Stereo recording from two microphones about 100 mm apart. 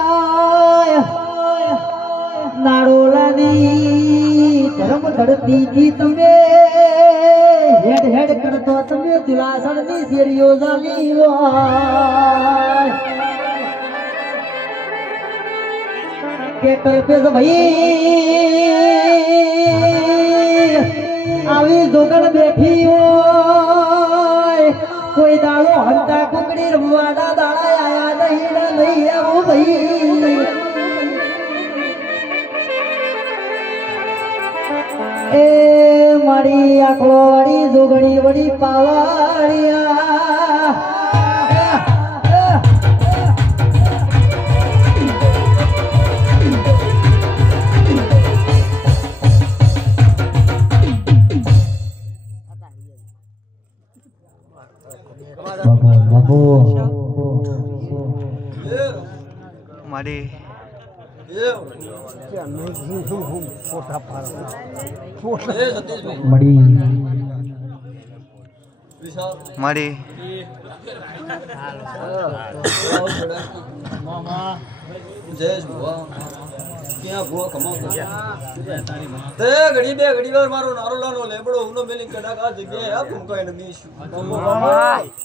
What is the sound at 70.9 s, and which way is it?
Speech, 70° right (ahead or behind).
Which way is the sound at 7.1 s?
45° right (ahead or behind).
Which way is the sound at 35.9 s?
20° right (ahead or behind).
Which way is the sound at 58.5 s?
45° right (ahead or behind).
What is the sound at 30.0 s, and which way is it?
Music, 15° right (ahead or behind).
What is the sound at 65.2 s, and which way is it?
Speech, 50° right (ahead or behind).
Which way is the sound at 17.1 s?
10° right (ahead or behind).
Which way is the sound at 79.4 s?
45° right (ahead or behind).